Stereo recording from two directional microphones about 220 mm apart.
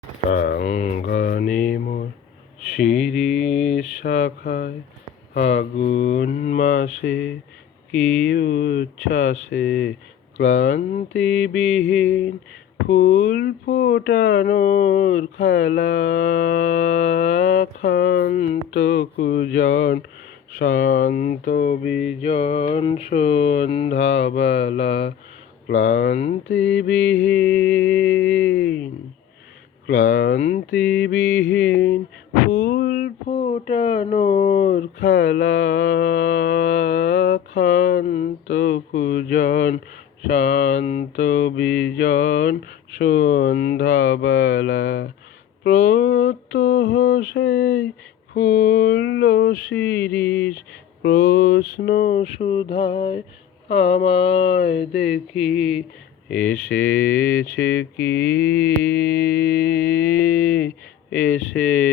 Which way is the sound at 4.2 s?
40° left (ahead or behind).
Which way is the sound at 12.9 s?
35° left (ahead or behind).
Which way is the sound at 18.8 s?
55° left (ahead or behind).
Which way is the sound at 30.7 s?
10° left (ahead or behind).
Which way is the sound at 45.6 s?
45° left (ahead or behind).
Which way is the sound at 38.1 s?
35° left (ahead or behind).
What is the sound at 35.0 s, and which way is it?
Mantra, 60° left (ahead or behind).